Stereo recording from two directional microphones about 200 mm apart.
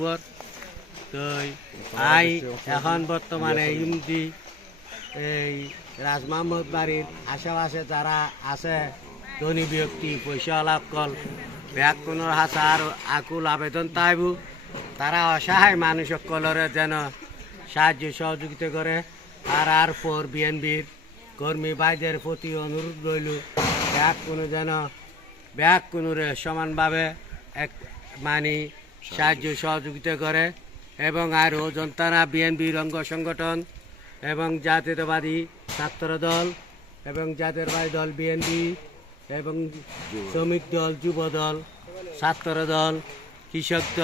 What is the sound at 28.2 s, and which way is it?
A man's voice, 15° right (ahead or behind).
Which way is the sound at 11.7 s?
10° right (ahead or behind).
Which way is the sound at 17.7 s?
5° left (ahead or behind).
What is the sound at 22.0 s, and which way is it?
Speech, 15° left (ahead or behind).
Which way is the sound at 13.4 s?
20° right (ahead or behind).